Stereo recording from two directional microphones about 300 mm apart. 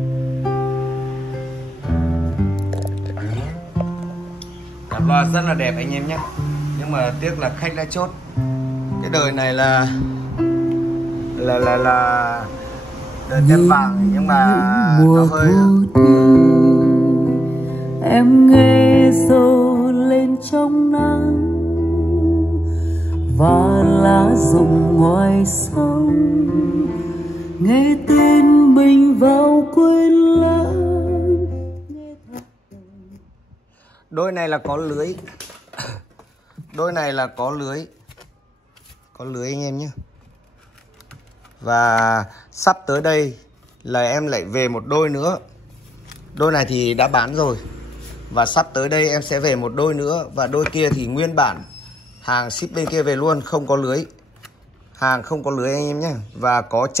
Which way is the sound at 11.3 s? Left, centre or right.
Centre.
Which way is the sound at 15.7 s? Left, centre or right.
Centre.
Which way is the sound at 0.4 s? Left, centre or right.
Centre.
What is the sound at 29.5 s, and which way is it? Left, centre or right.
Music, centre.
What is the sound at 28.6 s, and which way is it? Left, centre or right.
Music, left.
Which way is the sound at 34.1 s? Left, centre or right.
Centre.